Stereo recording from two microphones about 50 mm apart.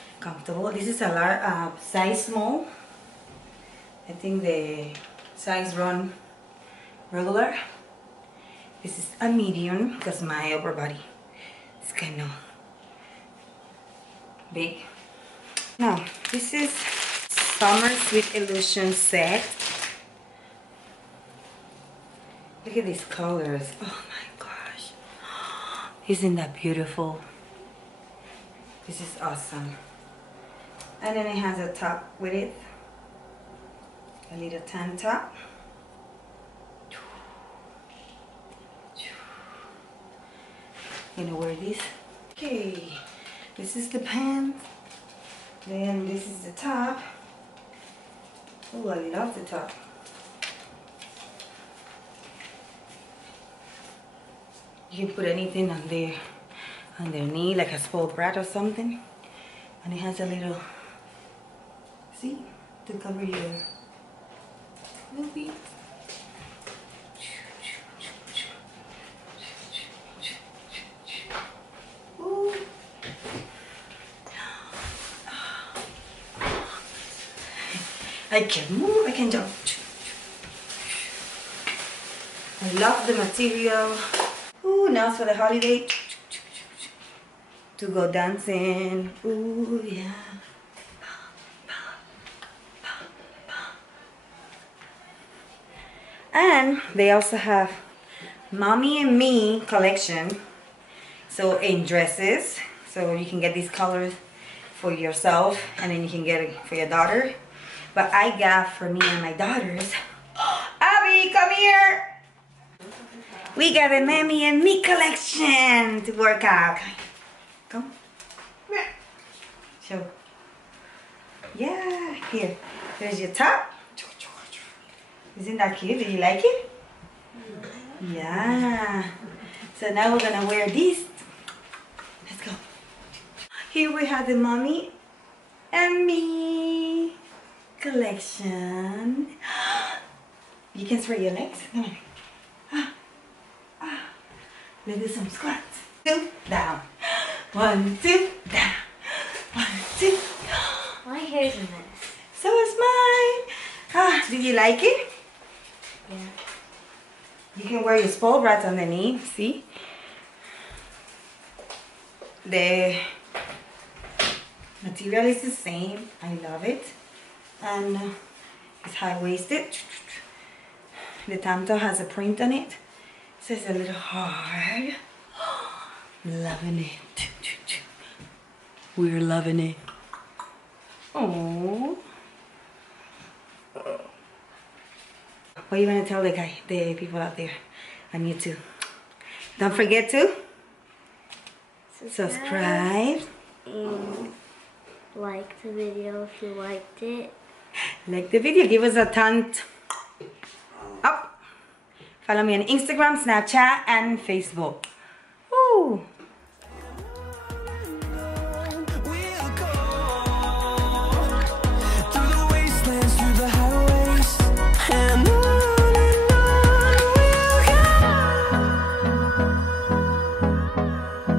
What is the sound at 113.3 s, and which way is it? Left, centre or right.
A man's voice, centre.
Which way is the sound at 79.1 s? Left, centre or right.
Centre.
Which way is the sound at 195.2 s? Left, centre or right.
Centre.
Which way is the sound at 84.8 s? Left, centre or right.
Centre.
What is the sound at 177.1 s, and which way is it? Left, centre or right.
Beatboxing, centre.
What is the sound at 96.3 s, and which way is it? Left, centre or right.
Speech, right.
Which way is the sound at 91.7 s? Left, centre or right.
Centre.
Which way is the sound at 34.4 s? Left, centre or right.
Centre.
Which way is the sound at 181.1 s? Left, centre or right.
Centre.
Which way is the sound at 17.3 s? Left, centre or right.
Centre.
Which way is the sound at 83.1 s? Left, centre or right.
Centre.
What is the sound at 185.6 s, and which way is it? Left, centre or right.
Speech, centre.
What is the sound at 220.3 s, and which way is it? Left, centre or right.
Music, centre.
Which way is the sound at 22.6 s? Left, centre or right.
Centre.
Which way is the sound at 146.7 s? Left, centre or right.
Centre.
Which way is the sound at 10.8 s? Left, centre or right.
Centre.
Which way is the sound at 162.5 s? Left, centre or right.
Centre.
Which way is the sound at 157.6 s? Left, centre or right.
Centre.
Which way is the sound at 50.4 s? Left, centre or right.
Centre.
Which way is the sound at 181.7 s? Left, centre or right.
Centre.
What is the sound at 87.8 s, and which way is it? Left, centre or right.
Speech, centre.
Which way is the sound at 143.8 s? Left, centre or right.
Centre.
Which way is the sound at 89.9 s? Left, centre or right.
Centre.